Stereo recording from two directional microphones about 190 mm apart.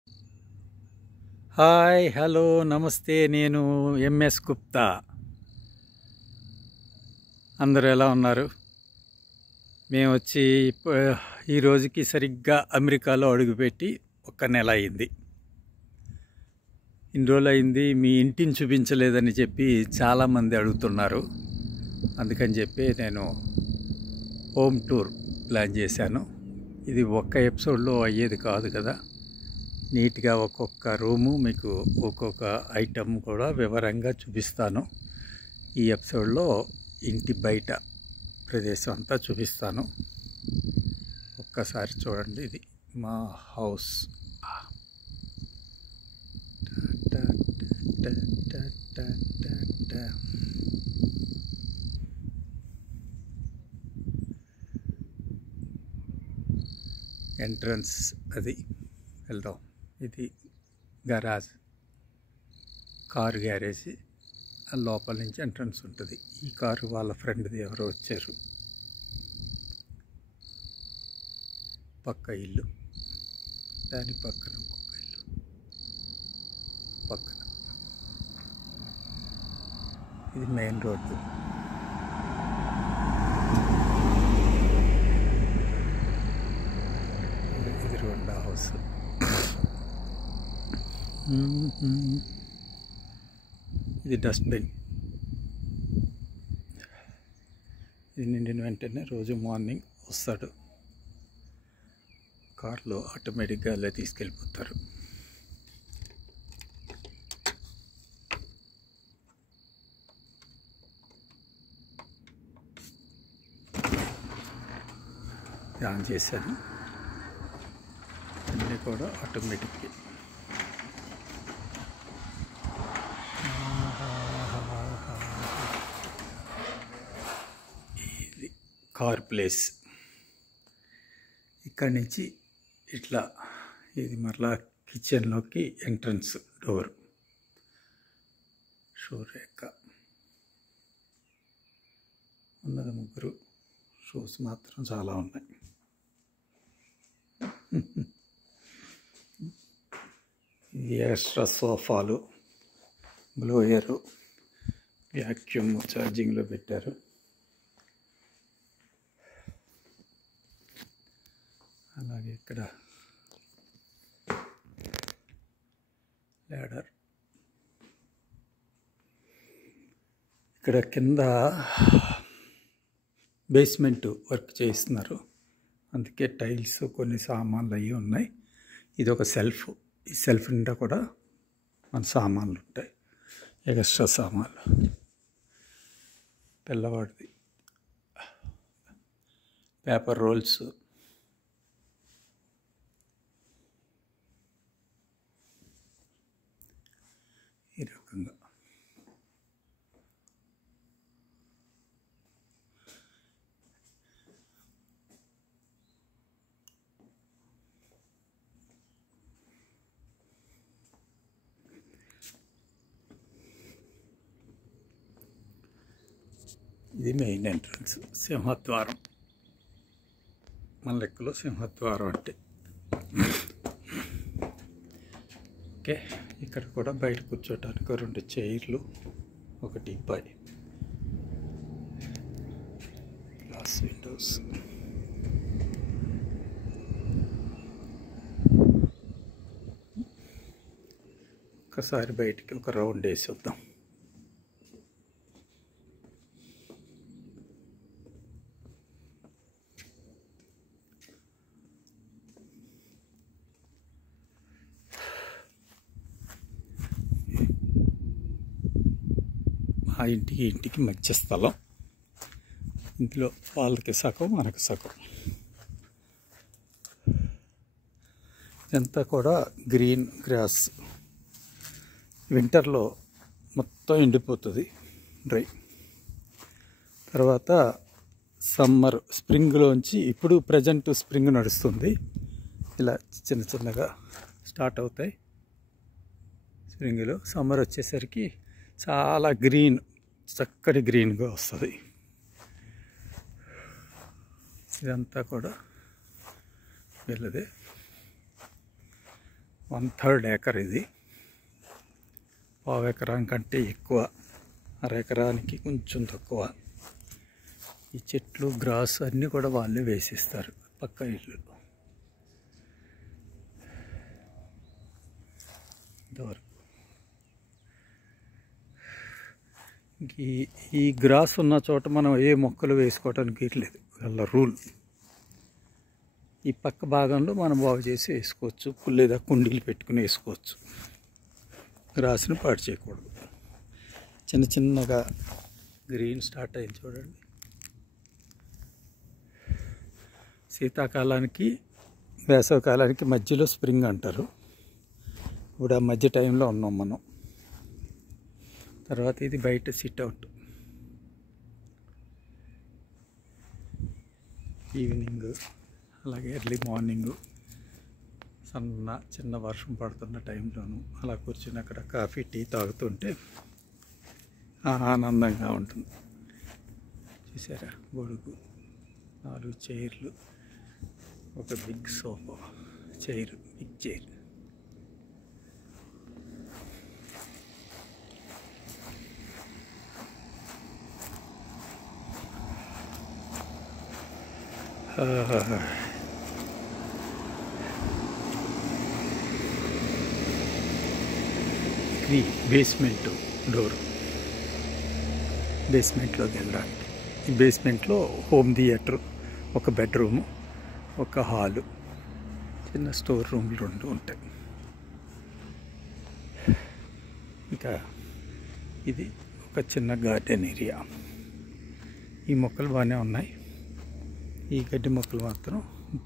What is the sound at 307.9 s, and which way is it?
Speech, 10° left (ahead or behind).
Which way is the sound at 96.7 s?
5° left (ahead or behind).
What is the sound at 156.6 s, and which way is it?
Speech, 20° right (ahead or behind).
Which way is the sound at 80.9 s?
5° left (ahead or behind).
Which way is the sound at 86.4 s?
35° right (ahead or behind).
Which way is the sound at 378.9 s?
70° left (ahead or behind).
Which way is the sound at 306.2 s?
25° left (ahead or behind).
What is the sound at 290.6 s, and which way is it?
A man's voice, 5° left (ahead or behind).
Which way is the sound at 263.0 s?
35° left (ahead or behind).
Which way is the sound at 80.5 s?
15° left (ahead or behind).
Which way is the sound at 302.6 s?
Centre (ahead or behind).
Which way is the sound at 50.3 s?
55° left (ahead or behind).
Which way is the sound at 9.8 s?
Centre (ahead or behind).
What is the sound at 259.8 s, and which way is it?
Speech, 15° left (ahead or behind).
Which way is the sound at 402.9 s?
20° left (ahead or behind).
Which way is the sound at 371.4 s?
Centre (ahead or behind).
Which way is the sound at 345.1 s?
20° left (ahead or behind).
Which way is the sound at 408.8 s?
5° left (ahead or behind).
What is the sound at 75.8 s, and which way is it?
Frog, 50° left (ahead or behind).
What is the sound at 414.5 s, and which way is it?
Speech, centre (ahead or behind).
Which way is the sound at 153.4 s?
15° left (ahead or behind).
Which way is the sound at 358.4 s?
5° right (ahead or behind).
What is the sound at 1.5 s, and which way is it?
Speech, centre (ahead or behind).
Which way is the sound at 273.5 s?
25° left (ahead or behind).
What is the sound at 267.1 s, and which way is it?
Clicking, 15° left (ahead or behind).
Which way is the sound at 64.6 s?
10° left (ahead or behind).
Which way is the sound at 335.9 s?
5° left (ahead or behind).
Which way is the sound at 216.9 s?
10° left (ahead or behind).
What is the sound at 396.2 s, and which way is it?
Speech, 65° left (ahead or behind).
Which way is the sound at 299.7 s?
Centre (ahead or behind).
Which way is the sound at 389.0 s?
60° left (ahead or behind).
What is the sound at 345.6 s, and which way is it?
Speech, 35° left (ahead or behind).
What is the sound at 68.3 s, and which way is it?
Cricket, 90° left.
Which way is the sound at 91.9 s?
50° left (ahead or behind).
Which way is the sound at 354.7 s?
Centre (ahead or behind).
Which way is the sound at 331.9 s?
25° left (ahead or behind).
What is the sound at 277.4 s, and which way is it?
Speech, 20° left (ahead or behind).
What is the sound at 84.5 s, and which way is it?
Vehicle, 40° right (ahead or behind).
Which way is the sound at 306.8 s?
15° left (ahead or behind).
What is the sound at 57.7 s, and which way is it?
A man's voice, centre (ahead or behind).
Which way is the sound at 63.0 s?
5° left (ahead or behind).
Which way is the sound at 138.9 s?
10° left (ahead or behind).